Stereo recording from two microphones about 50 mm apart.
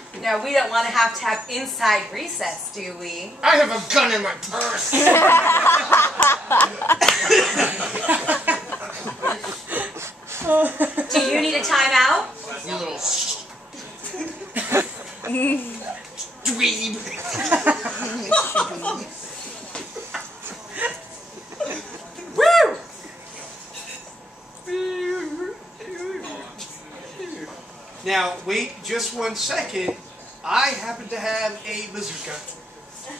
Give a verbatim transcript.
Now, we don't want to have to have inside recess, do we? I have a gun in my purse. Do you need a timeout? You little dweeb. Woo! Now, wait just one second. I happen to have a bazooka.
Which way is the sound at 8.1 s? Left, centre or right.
Right.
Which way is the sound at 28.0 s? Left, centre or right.
Centre.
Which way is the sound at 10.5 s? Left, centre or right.
Right.